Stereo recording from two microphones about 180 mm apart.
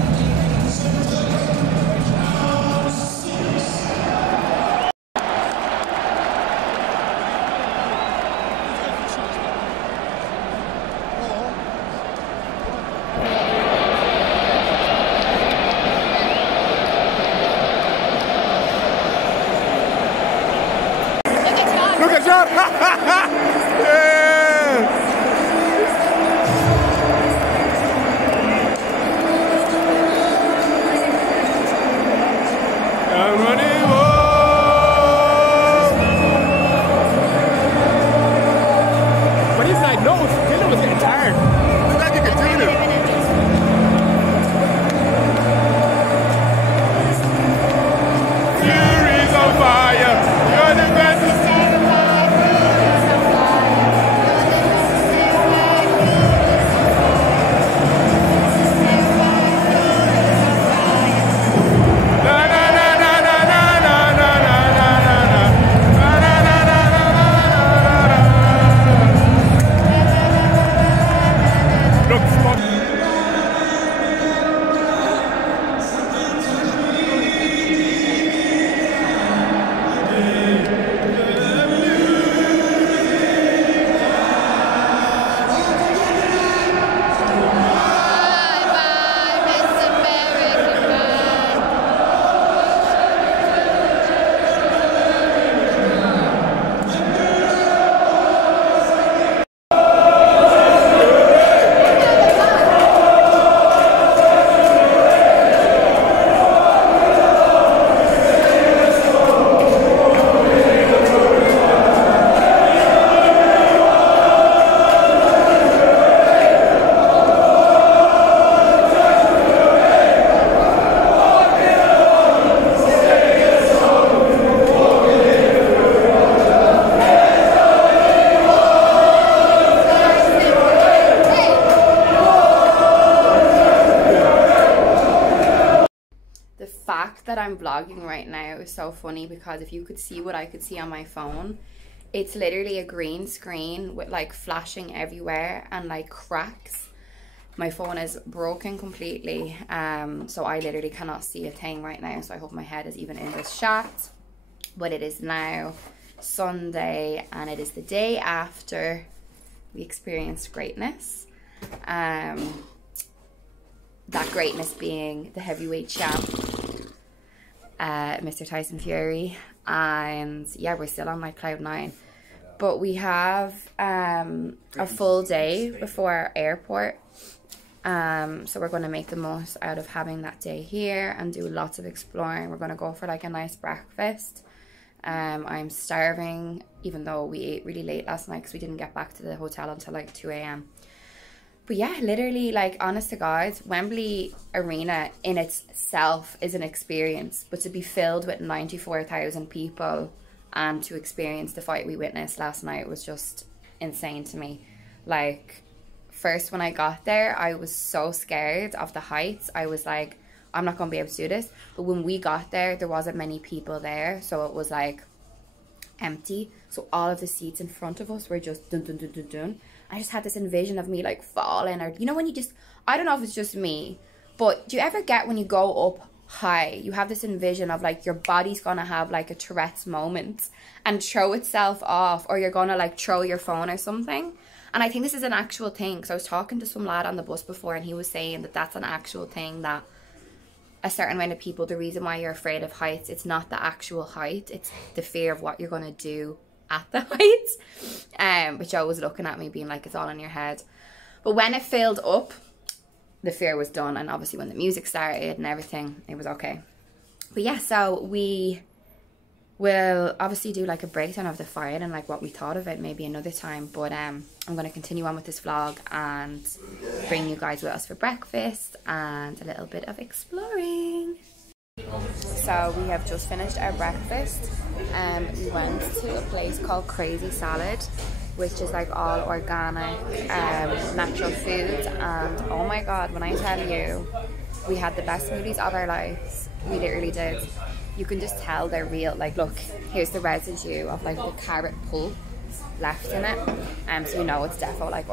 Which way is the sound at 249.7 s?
Centre (ahead or behind).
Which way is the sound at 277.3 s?
Centre (ahead or behind).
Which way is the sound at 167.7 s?
Centre (ahead or behind).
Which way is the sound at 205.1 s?
Centre (ahead or behind).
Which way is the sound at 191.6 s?
Centre (ahead or behind).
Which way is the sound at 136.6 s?
5° left (ahead or behind).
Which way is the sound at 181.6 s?
Centre (ahead or behind).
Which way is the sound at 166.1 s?
30° left (ahead or behind).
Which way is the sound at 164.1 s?
Centre (ahead or behind).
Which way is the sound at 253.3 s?
15° left (ahead or behind).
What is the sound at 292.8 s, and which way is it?
A woman's voice, 10° left (ahead or behind).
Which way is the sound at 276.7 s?
15° left (ahead or behind).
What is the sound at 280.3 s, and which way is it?
A woman's voice, centre (ahead or behind).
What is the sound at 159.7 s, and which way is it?
Speech, 5° left (ahead or behind).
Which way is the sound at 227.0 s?
Centre (ahead or behind).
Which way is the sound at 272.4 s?
10° left (ahead or behind).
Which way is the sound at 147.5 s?
Centre (ahead or behind).